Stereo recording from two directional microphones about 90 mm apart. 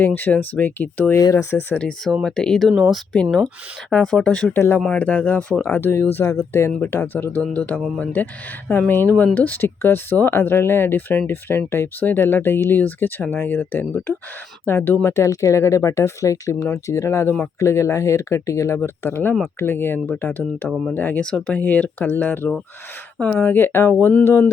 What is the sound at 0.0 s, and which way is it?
Speech, 20° left (ahead or behind).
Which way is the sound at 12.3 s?
25° left (ahead or behind).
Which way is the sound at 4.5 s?
25° left (ahead or behind).